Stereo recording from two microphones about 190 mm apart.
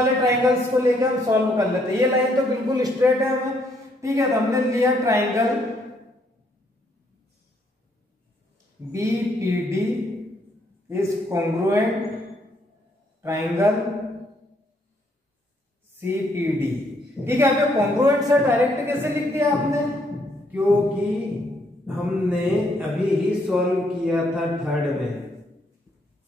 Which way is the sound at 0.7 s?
15° right (ahead or behind).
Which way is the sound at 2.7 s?
15° right (ahead or behind).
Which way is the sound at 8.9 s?
15° right (ahead or behind).